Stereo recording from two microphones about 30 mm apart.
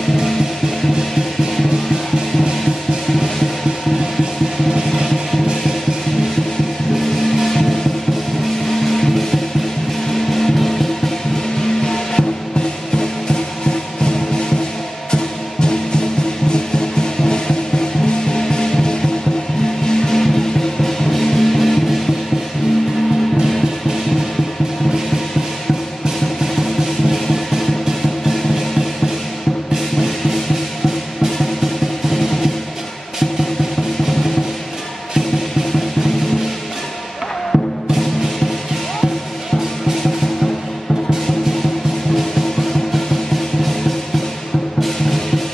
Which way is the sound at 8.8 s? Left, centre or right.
Centre.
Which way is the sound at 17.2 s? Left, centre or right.
Left.